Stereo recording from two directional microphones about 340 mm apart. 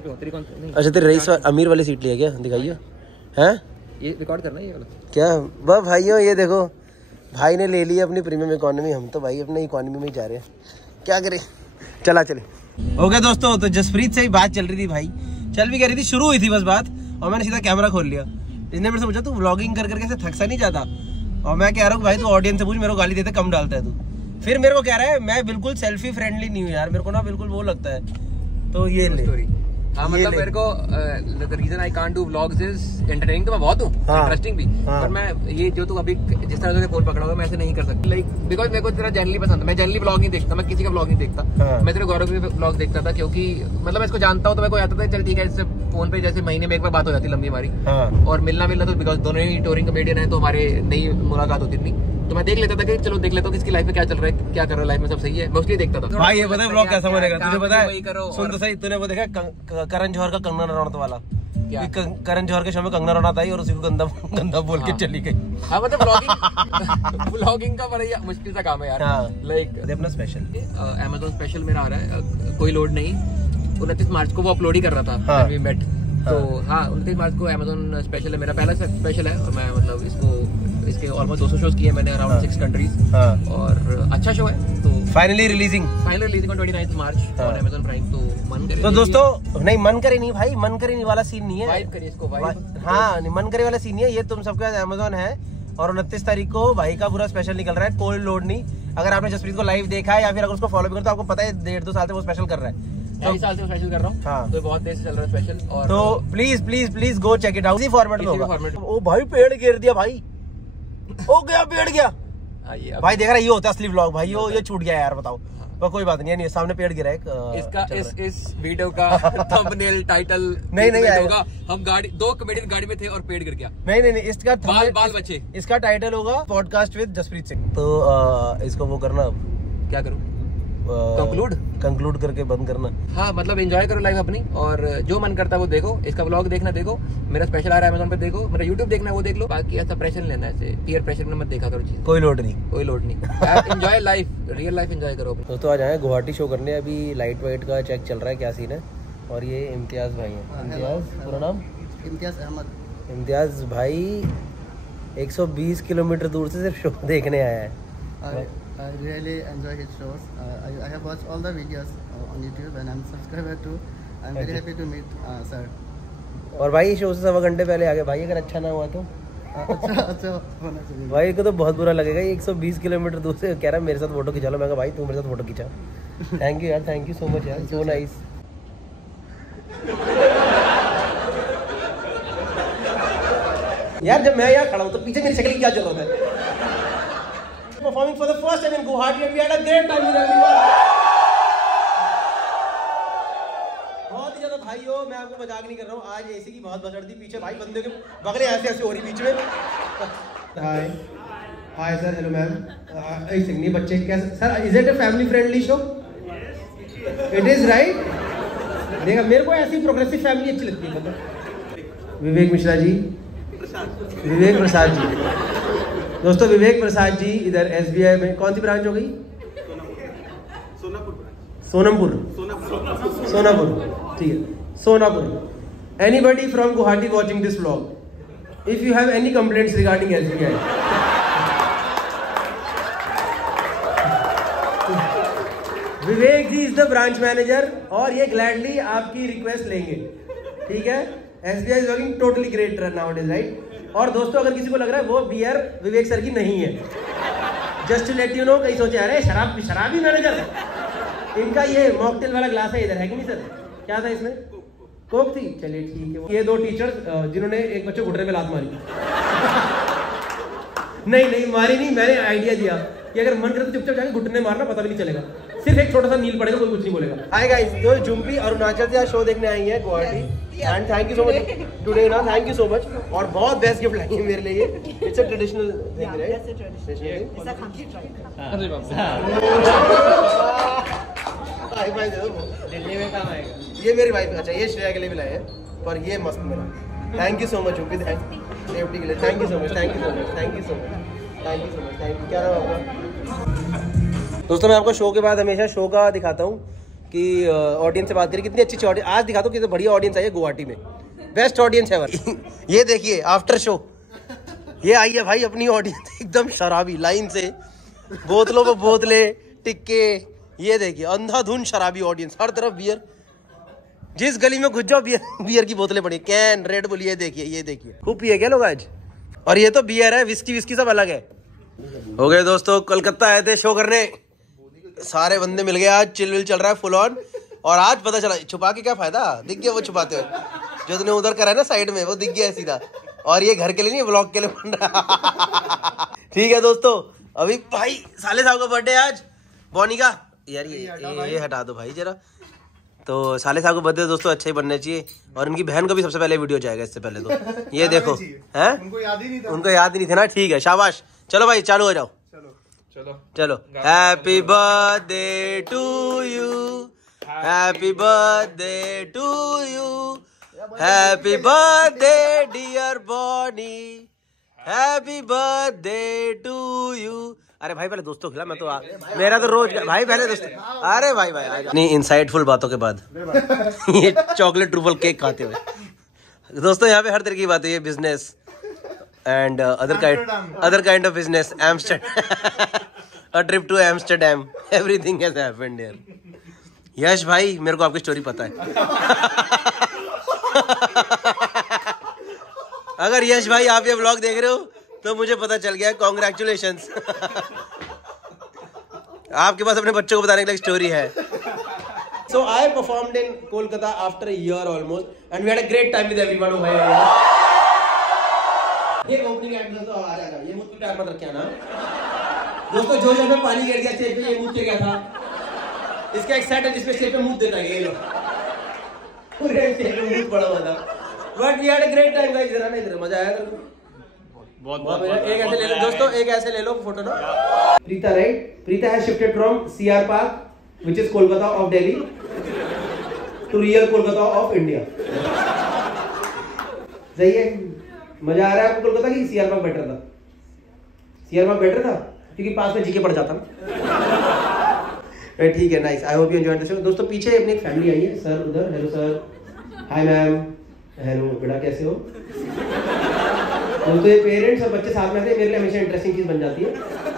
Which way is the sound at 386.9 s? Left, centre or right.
Centre.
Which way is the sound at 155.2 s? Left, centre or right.
Centre.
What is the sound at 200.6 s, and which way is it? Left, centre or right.
A man's voice, centre.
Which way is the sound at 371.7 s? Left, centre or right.
Centre.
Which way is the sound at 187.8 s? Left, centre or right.
Centre.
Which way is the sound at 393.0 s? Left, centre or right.
Centre.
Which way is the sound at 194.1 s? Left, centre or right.
Centre.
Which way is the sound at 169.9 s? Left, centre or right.
Centre.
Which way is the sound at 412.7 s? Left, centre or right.
Centre.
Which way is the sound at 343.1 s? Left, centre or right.
Centre.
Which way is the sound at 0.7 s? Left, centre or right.
Centre.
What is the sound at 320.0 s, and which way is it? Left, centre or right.
A man's voice, centre.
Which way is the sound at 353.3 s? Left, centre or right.
Centre.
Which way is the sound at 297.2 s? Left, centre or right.
Centre.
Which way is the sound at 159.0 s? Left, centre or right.
Centre.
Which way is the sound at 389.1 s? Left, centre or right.
Centre.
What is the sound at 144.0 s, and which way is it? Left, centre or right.
Speech, centre.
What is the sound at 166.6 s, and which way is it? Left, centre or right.
A man's voice, centre.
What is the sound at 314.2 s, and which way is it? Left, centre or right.
A man's voice, centre.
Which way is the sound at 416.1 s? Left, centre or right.
Centre.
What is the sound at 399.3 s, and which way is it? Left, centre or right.
A man's voice, centre.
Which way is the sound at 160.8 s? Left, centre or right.
Centre.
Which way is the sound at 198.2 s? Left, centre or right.
Centre.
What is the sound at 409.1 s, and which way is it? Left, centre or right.
A man's voice, centre.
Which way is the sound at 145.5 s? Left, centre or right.
Centre.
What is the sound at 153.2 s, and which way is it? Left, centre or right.
Speech, centre.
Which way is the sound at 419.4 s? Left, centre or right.
Centre.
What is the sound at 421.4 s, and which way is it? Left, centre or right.
Speech, centre.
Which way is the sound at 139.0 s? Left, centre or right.
Centre.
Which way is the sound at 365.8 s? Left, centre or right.
Centre.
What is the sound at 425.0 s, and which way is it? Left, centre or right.
A man's voice, centre.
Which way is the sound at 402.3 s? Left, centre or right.
Centre.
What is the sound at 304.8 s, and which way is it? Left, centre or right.
A man's voice, centre.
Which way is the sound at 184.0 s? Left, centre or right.
Centre.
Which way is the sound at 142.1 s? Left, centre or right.
Centre.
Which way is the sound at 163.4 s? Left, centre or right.
Centre.